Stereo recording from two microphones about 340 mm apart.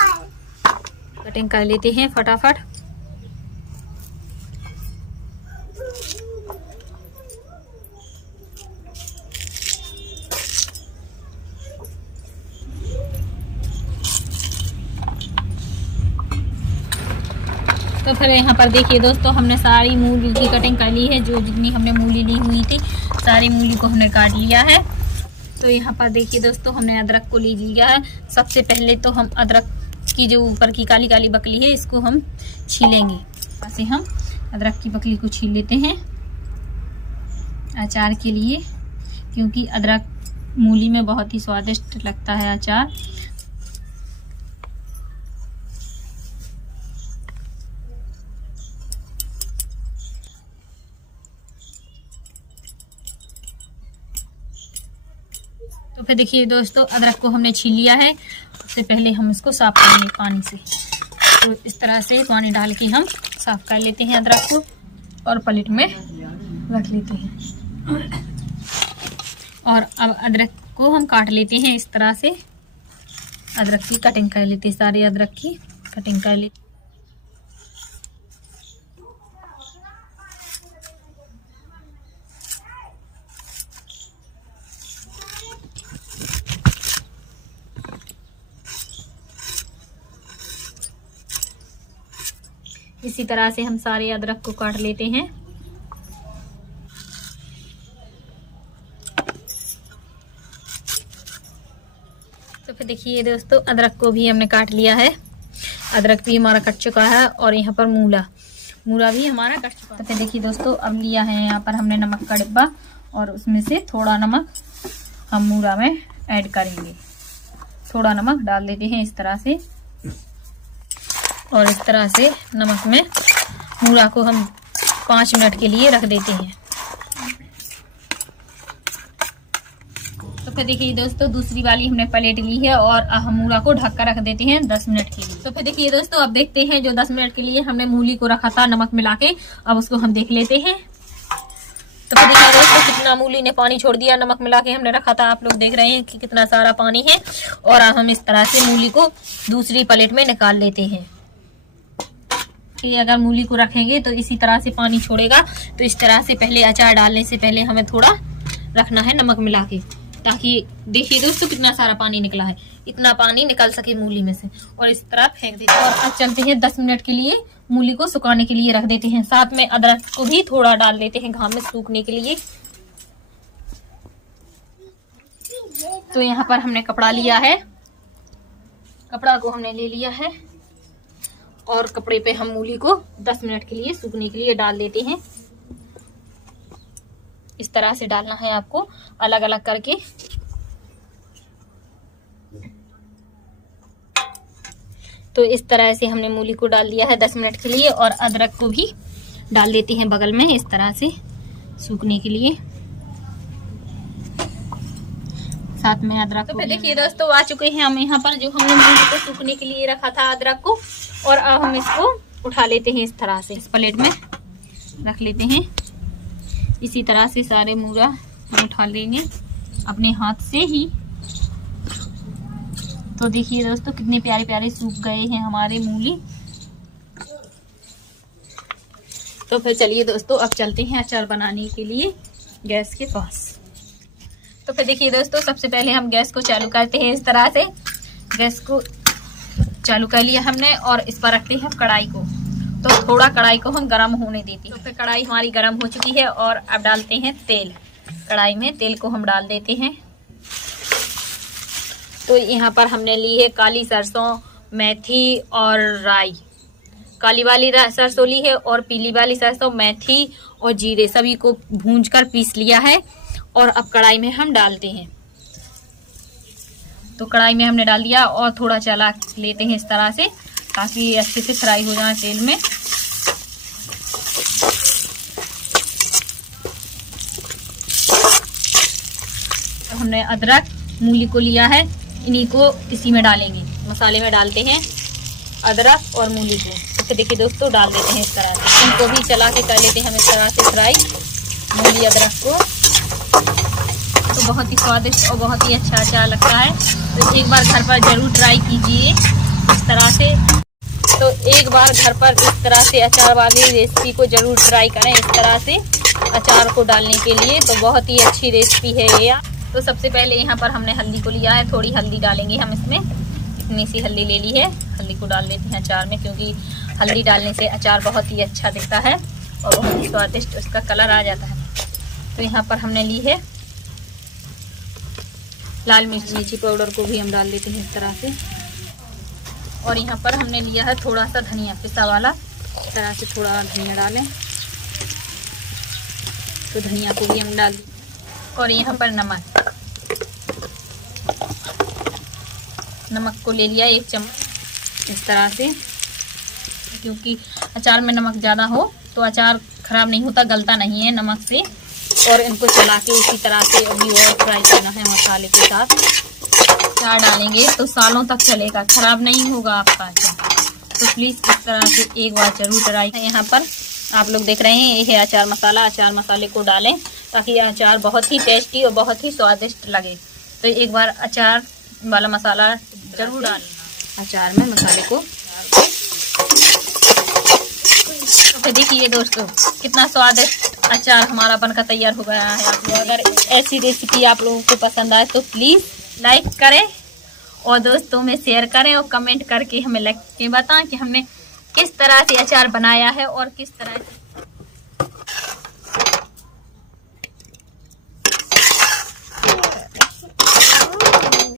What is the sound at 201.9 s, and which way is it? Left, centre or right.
A woman's voice, left.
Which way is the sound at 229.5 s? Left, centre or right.
Centre.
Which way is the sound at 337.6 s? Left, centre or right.
Left.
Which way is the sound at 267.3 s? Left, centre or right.
Centre.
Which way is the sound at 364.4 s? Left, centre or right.
Left.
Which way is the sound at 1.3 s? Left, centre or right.
Left.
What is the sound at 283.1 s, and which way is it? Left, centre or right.
Speech, centre.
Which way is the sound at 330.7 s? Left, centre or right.
Centre.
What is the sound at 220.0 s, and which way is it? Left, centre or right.
A woman's voice, centre.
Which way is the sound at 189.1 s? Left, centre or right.
Centre.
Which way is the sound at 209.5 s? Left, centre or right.
Centre.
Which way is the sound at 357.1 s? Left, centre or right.
Centre.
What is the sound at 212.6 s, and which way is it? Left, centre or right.
Speech, centre.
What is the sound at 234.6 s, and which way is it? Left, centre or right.
Speech, centre.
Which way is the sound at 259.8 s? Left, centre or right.
Centre.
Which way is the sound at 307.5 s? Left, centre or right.
Left.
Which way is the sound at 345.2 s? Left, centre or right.
Left.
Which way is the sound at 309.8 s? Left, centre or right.
Centre.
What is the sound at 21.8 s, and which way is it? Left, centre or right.
Speech, left.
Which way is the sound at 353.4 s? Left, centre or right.
Left.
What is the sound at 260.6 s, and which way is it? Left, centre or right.
A woman's voice, left.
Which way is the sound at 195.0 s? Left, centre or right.
Centre.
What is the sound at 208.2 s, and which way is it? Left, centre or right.
Speech, centre.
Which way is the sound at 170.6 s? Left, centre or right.
Centre.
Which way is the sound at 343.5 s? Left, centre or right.
Centre.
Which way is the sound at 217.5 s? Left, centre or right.
Left.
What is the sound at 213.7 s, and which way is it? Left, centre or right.
A woman's voice, left.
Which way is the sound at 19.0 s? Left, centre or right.
Left.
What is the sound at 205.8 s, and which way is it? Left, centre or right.
A woman's voice, centre.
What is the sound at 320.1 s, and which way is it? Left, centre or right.
Speech, centre.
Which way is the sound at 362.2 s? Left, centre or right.
Centre.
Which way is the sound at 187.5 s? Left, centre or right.
Centre.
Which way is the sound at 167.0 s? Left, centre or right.
Centre.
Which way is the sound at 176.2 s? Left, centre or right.
Centre.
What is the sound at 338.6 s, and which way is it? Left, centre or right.
A woman's voice, centre.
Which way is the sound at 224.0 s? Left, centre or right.
Centre.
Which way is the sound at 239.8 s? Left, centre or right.
Centre.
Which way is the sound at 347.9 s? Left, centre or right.
Centre.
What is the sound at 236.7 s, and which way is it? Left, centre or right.
A woman's voice, centre.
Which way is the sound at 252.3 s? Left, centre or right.
Left.